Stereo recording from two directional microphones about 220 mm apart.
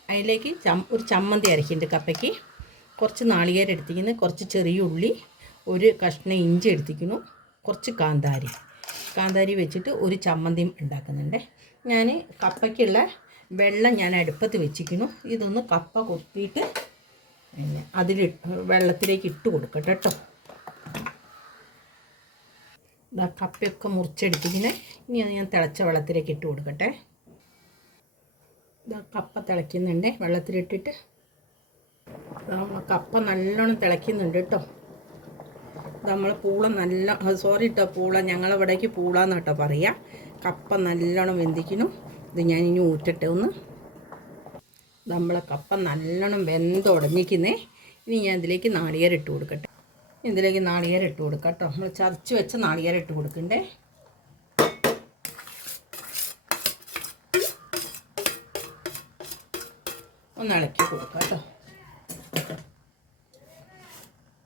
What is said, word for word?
അതിലേക്ക് ഒരു ചമ്മന്തി അരക്കുന്നുണ്ട് കപ്പയ്ക്ക്. കുറച്ച് നാളികേരം എടുത്തിരിക്കുന്നു, കുറച്ച് ചെറിയ ഉള്ളി, ഒരു കഷ്ണം ഇഞ്ചി എടുത്തിരിക്കുന്നു, കുറച്ച് കാന്താരി കാന്താരി വെച്ചിട്ട് ഒരു ചമ്മന്തിയും ഉണ്ടാക്കുന്നുണ്ട്. ഞാൻ കപ്പയ്ക്കുള്ള വെള്ളം ഞാൻ അടുപ്പത്ത് വെച്ചിരിക്കുന്നു. ഇതൊന്ന് കപ്പ കൊത്തിയിട്ട് അതിൽ വെള്ളത്തിലേക്ക് ഇട്ട് കൊടുക്കട്ടെ കേട്ടോ. ഇതാ കപ്പയൊക്കെ മുറിച്ചെടുത്തിരിക്കുന്നത്. ഇനി അത് ഞാൻ തിളച്ച വെള്ളത്തിലേക്ക് ഇട്ട് കൊടുക്കട്ടെ. ഇതാ കപ്പ തിളയ്ക്കുന്നുണ്ട് വെള്ളത്തിലിട്ടിട്ട്. കപ്പ നല്ലോണം തിളയ്ക്കുന്നുണ്ട് കേട്ടോ. നമ്മൾ പൂള നല്ല സോറി കേട്ടോ പൂള ഞങ്ങളിവിടേക്ക് പൂളാന്ന് കേട്ടോ പറയുക. കപ്പ നല്ലോണം വെന്തിക്കുന്നു. ഇത് ഞാൻ ഇനി ഊറ്റട്ടെ ഒന്ന്. നമ്മളെ കപ്പ നല്ലോണം വെന്തുടഞ്ഞിരിക്കുന്നേ. ഇനി ഞാൻ ഇതിലേക്ക് നാളികേരം ഇട്ട് കൊടുക്കട്ടെ. ഇതിലേക്ക് നാളികേരം ഇട്ട് കൊടുക്കാം കേട്ടോ. നമ്മൾ ചതച്ച് വെച്ച നാളികേരം ഇട്ട് കൊടുക്കണ്ടേ. ഒന്ന് ഇളക്കി കൊടുക്കാം കേട്ടോ.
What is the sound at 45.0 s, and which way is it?
Speech, 45° right (ahead or behind).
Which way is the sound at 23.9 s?
35° right (ahead or behind).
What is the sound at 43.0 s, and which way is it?
Speech, 40° right (ahead or behind).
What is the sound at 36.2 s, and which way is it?
Speech, 40° right (ahead or behind).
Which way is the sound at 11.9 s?
35° right (ahead or behind).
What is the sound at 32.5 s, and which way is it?
Speech, 35° right (ahead or behind).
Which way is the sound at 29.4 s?
40° right (ahead or behind).